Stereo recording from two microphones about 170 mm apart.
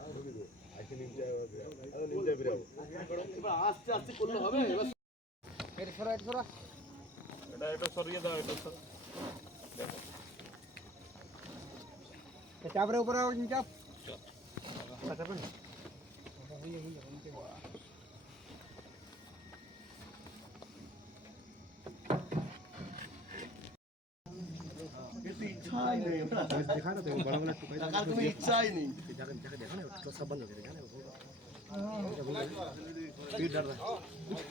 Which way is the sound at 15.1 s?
20° right (ahead or behind).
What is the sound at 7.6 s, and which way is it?
Speech, 20° left (ahead or behind).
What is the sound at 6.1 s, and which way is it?
Speech, 5° left (ahead or behind).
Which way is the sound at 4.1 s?
40° left (ahead or behind).